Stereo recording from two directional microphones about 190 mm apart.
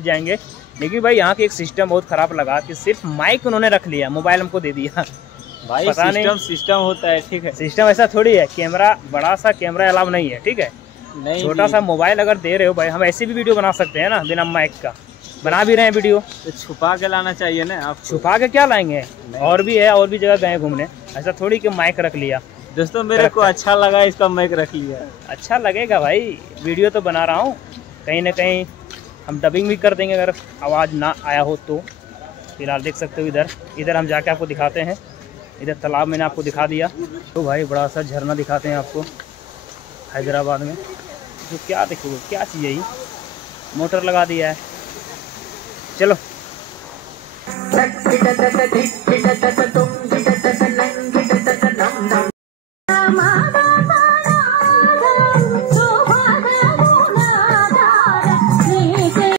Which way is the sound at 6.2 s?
25° left (ahead or behind).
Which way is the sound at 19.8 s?
15° left (ahead or behind).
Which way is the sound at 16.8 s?
20° left (ahead or behind).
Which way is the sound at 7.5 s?
15° left (ahead or behind).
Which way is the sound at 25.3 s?
5° left (ahead or behind).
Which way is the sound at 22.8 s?
25° left (ahead or behind).